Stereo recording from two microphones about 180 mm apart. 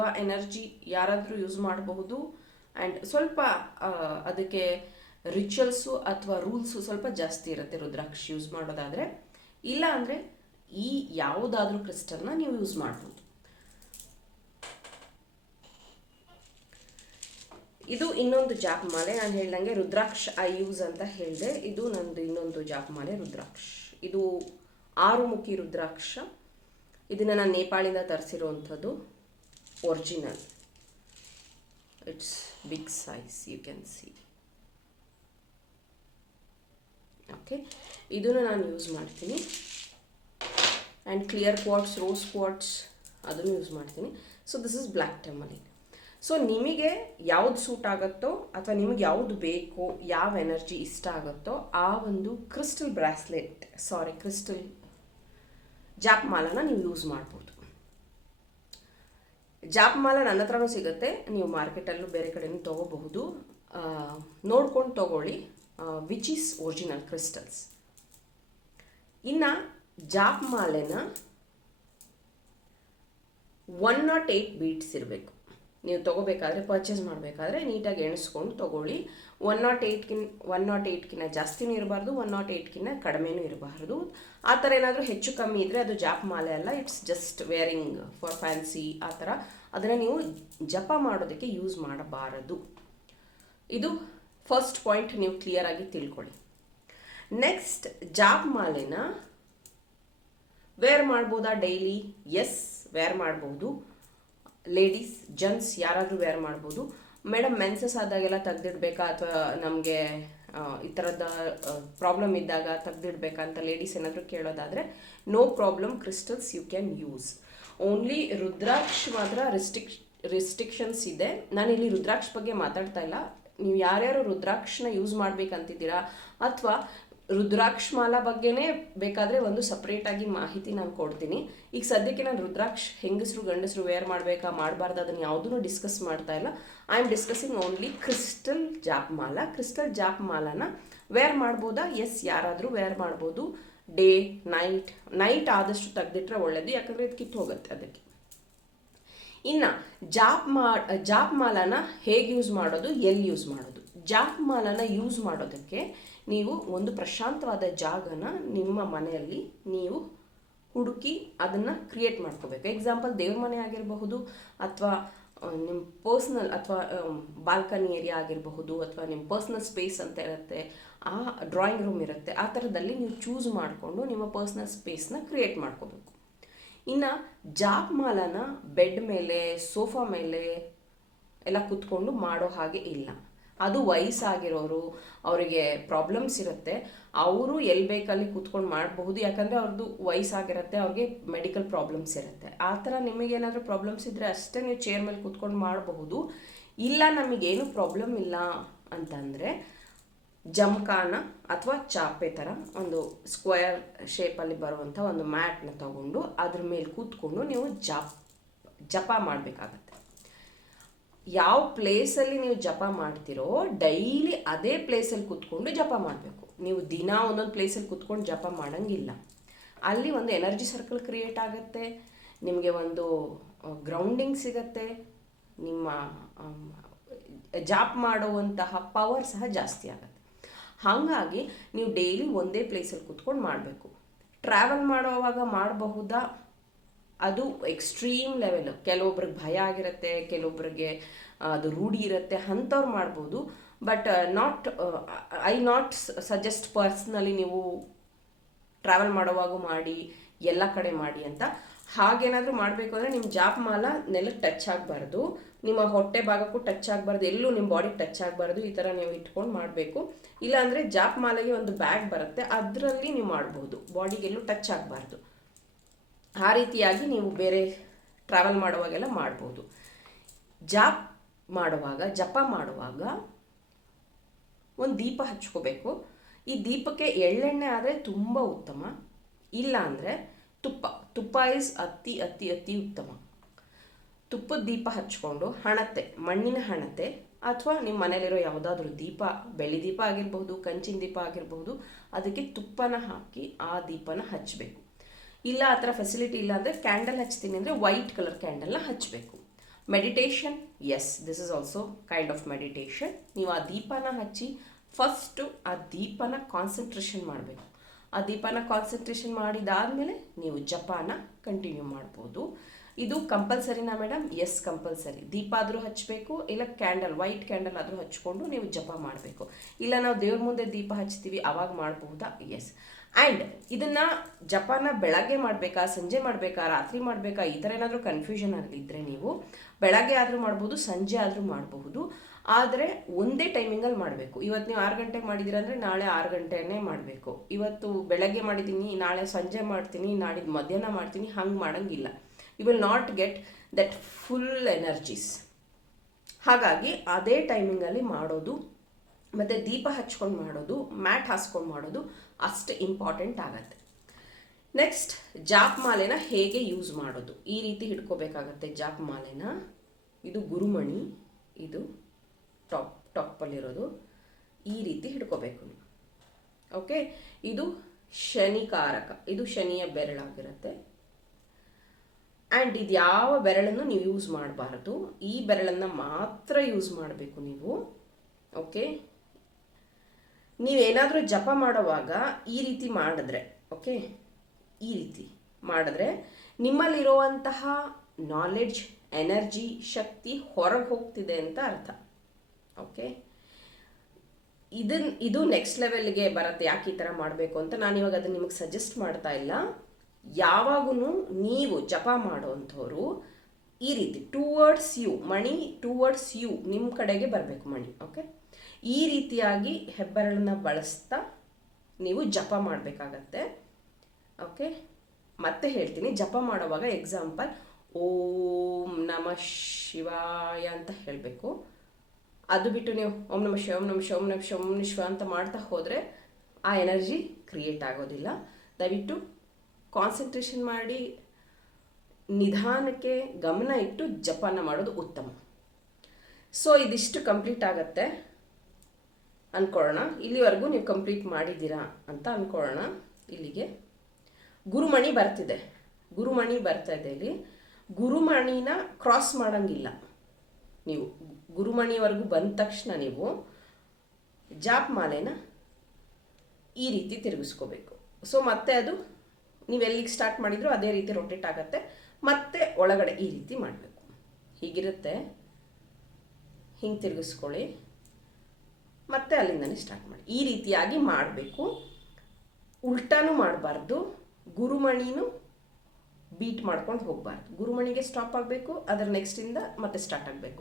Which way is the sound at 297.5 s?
20° left (ahead or behind).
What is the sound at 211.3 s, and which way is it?
A woman's voice, 20° left (ahead or behind).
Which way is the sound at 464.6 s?
20° left (ahead or behind).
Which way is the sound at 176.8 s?
15° left (ahead or behind).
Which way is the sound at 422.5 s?
20° left (ahead or behind).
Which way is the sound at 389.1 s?
20° left (ahead or behind).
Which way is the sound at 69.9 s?
15° left (ahead or behind).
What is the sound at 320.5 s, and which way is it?
A woman's voice, 15° left (ahead or behind).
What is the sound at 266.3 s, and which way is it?
Speech, 20° left (ahead or behind).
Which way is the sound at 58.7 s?
15° left (ahead or behind).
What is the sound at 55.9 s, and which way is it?
Speech, 15° left (ahead or behind).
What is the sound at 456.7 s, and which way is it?
Speech, 25° left (ahead or behind).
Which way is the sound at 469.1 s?
20° left (ahead or behind).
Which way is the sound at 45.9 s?
20° left (ahead or behind).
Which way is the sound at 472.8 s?
20° left (ahead or behind).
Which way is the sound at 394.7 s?
20° left (ahead or behind).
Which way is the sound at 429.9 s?
20° left (ahead or behind).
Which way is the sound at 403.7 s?
20° left (ahead or behind).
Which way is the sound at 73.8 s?
20° left (ahead or behind).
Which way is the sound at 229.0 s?
20° left (ahead or behind).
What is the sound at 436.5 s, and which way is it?
Speech, 20° left (ahead or behind).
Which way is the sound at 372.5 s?
20° left (ahead or behind).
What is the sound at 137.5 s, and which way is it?
Speech, 15° left (ahead or behind).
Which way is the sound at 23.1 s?
15° left (ahead or behind).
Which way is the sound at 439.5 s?
20° left (ahead or behind).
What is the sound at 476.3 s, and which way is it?
A woman's voice, 20° left (ahead or behind).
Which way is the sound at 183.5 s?
15° left (ahead or behind).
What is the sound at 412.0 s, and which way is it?
Speech, 20° left (ahead or behind).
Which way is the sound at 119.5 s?
20° left (ahead or behind).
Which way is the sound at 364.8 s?
20° left (ahead or behind).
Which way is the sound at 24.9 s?
15° left (ahead or behind).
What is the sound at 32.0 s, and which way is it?
Speech, 15° left (ahead or behind).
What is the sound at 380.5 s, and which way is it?
Speech, 20° left (ahead or behind).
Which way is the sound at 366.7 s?
20° left (ahead or behind).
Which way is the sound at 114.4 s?
15° left (ahead or behind).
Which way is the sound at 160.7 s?
20° left (ahead or behind).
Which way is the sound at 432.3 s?
20° left (ahead or behind).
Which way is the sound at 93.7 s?
20° left (ahead or behind).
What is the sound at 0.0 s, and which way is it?
Speech, 20° left (ahead or behind).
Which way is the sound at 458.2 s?
25° left (ahead or behind).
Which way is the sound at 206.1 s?
15° left (ahead or behind).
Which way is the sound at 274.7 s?
15° left (ahead or behind).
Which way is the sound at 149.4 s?
20° left (ahead or behind).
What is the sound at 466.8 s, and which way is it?
A woman's voice, 20° left (ahead or behind).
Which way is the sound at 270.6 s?
15° left (ahead or behind).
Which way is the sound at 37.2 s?
20° left (ahead or behind).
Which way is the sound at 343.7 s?
15° left (ahead or behind).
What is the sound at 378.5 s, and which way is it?
Speech, 20° left (ahead or behind).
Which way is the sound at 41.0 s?
20° left (ahead or behind).